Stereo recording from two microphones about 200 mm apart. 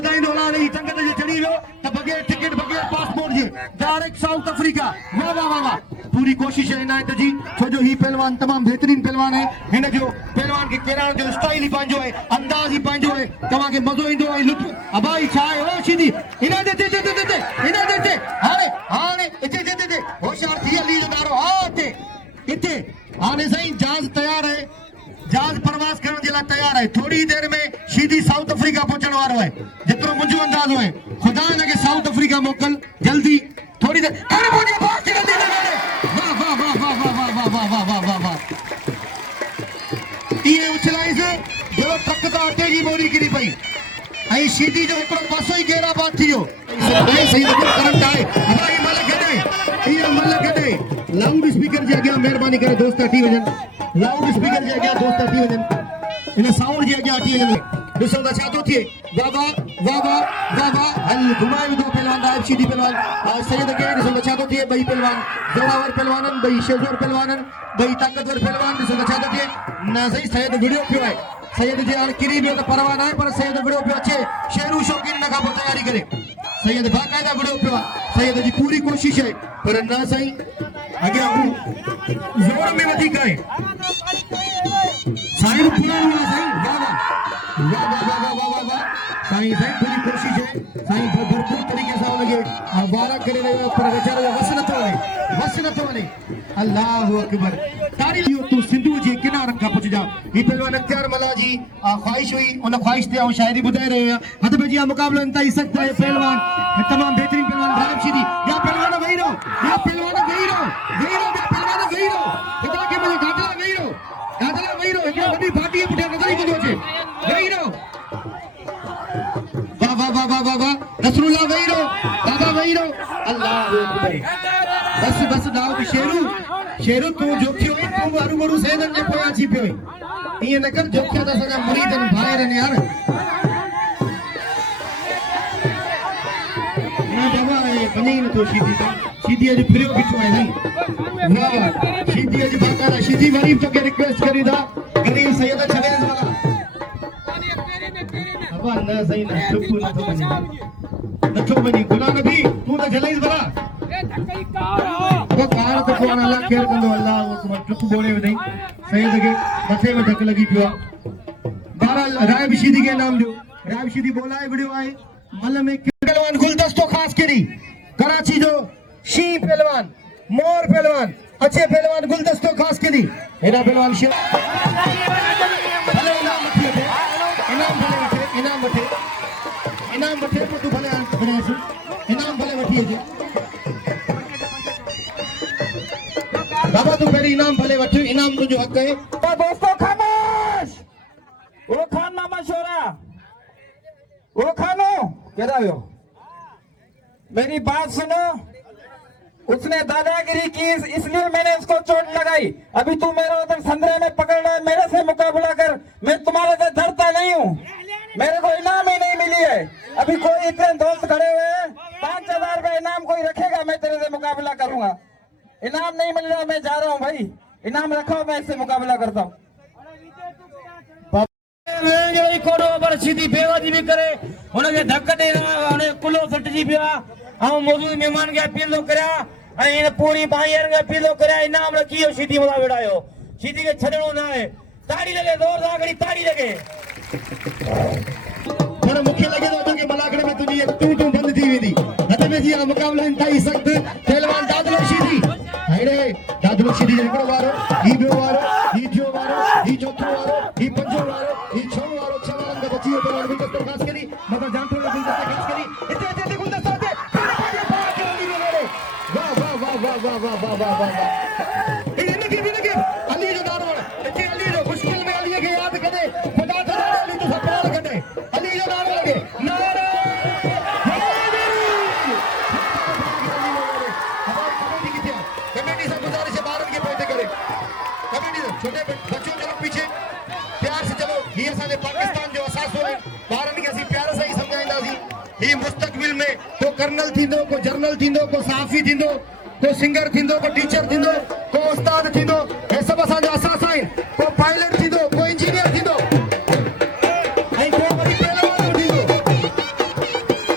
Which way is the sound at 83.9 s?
50° left (ahead or behind).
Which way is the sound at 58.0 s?
50° left (ahead or behind).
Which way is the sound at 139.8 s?
35° left (ahead or behind).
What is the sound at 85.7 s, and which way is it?
A man's voice, 55° left (ahead or behind).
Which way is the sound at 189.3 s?
20° left (ahead or behind).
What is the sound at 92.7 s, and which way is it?
A man's voice, 45° left (ahead or behind).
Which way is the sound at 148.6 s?
35° right (ahead or behind).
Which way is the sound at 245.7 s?
50° left (ahead or behind).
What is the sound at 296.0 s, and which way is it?
Music, 50° left (ahead or behind).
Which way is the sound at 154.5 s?
5° right (ahead or behind).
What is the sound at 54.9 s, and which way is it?
Speech, 20° left (ahead or behind).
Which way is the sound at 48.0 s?
45° left (ahead or behind).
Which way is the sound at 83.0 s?
50° left (ahead or behind).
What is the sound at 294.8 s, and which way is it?
Music, 20° left (ahead or behind).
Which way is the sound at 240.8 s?
45° left (ahead or behind).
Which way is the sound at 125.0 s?
25° right (ahead or behind).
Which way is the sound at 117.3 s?
55° right (ahead or behind).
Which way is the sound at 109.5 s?
10° left (ahead or behind).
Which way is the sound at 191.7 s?
25° left (ahead or behind).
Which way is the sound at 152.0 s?
35° right (ahead or behind).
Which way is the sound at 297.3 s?
35° left (ahead or behind).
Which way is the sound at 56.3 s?
10° left (ahead or behind).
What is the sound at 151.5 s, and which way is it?
Speech, 10° right (ahead or behind).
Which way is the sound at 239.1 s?
35° left (ahead or behind).